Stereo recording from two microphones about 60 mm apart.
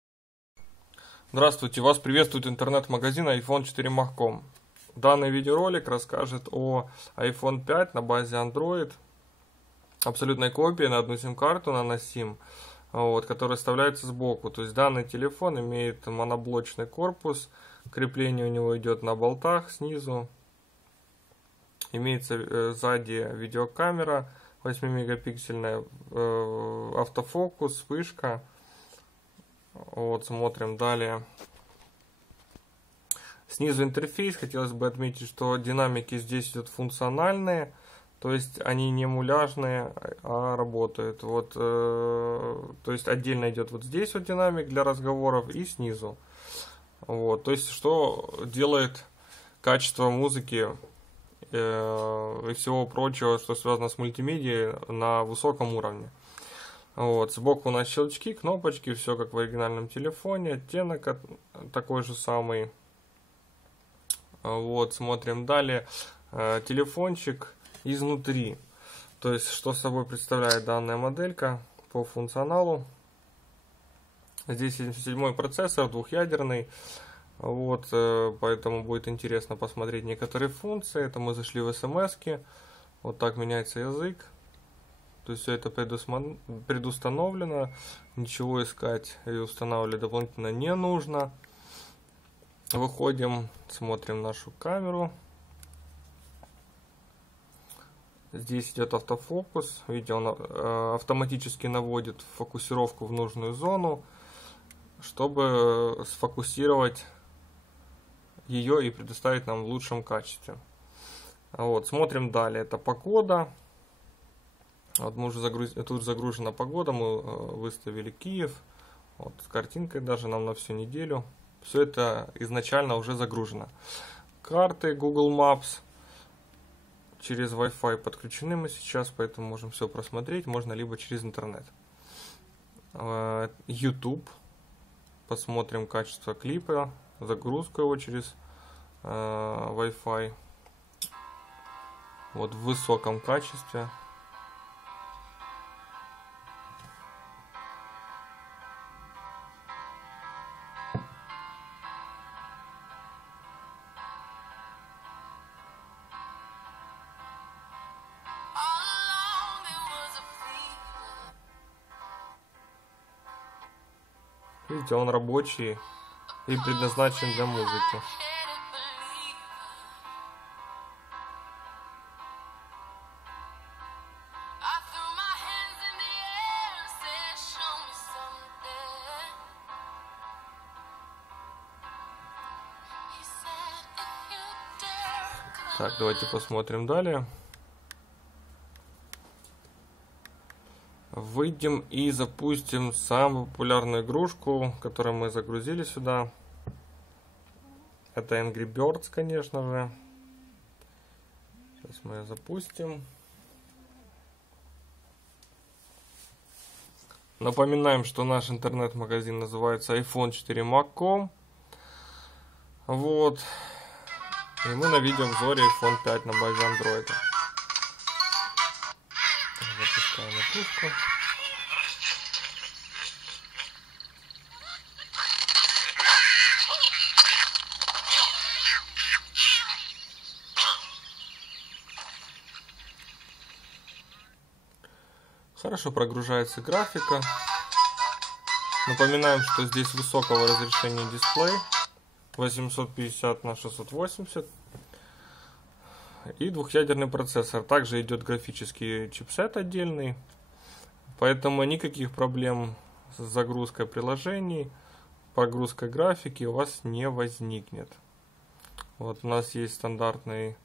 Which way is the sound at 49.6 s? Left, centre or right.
Centre.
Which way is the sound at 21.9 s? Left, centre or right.
Left.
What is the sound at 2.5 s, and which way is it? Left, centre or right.
Speech, left.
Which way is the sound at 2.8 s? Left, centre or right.
Centre.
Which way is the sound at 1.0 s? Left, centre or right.
Left.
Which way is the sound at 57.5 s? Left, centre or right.
Left.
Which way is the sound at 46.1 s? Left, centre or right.
Left.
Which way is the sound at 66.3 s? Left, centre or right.
Left.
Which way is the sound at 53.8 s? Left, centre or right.
Right.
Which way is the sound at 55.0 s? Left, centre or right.
Centre.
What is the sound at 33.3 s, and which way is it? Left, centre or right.
Speech, left.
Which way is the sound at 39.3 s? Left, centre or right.
Left.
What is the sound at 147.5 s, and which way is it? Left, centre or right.
Music, right.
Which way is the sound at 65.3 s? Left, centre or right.
Centre.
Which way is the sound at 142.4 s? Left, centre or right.
Centre.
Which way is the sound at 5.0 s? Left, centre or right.
Left.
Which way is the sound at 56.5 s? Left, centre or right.
Centre.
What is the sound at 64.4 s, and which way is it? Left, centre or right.
Speech, left.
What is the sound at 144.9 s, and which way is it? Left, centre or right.
Music, centre.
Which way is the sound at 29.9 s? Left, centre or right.
Left.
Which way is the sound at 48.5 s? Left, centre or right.
Left.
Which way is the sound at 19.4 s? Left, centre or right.
Left.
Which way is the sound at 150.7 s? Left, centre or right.
Centre.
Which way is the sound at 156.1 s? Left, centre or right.
Centre.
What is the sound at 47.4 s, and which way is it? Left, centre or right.
Speech, left.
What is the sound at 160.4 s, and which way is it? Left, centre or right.
Music, right.